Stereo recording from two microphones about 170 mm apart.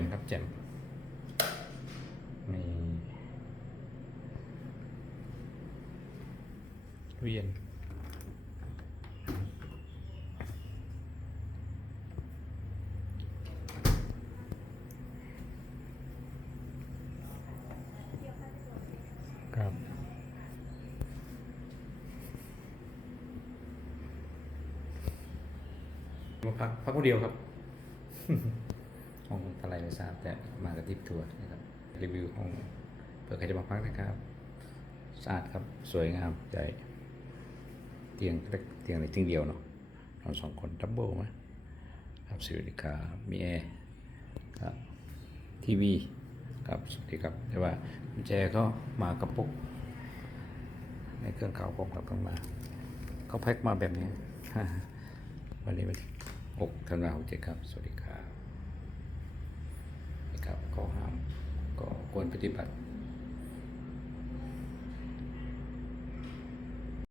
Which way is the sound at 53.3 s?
10° right (ahead or behind).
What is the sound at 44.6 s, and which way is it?
Speech, 20° right (ahead or behind).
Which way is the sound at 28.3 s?
5° right (ahead or behind).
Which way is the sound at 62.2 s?
Centre (ahead or behind).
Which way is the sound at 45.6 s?
30° right (ahead or behind).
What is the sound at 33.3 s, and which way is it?
Speech, centre (ahead or behind).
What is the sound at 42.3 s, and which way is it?
Speech, centre (ahead or behind).